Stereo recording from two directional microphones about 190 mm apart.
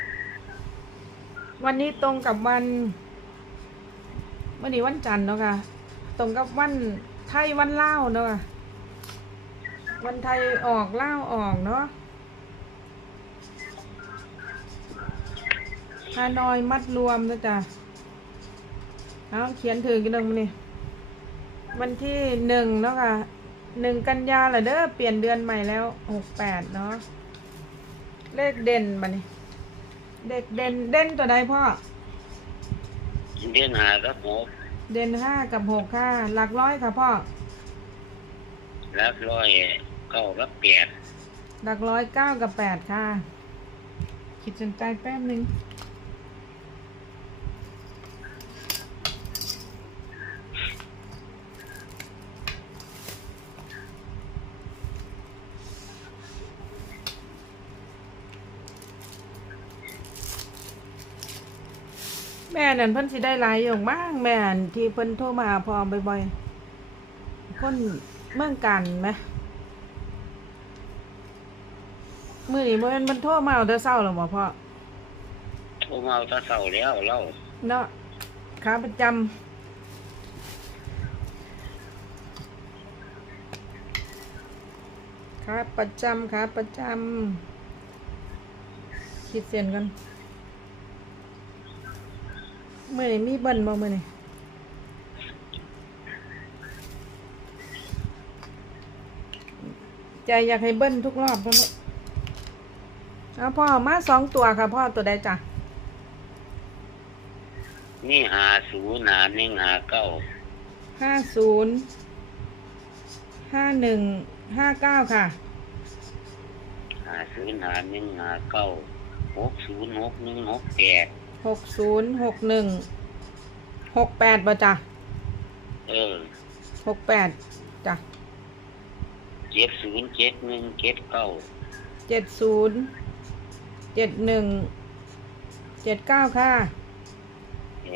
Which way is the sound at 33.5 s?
65° left (ahead or behind).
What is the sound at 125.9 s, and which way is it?
Speech, 70° left (ahead or behind).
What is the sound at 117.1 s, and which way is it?
Speech, 70° left (ahead or behind).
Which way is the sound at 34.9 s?
25° right (ahead or behind).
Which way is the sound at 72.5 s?
15° right (ahead or behind).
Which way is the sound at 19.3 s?
20° right (ahead or behind).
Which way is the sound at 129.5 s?
70° left (ahead or behind).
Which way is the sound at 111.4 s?
40° right (ahead or behind).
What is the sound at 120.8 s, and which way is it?
Speech, 70° left (ahead or behind).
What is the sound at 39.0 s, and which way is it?
A man's voice, 65° left (ahead or behind).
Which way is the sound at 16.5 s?
25° right (ahead or behind).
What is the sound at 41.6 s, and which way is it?
Speech, 20° right (ahead or behind).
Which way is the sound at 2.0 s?
10° right (ahead or behind).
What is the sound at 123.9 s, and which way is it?
Speech, 25° right (ahead or behind).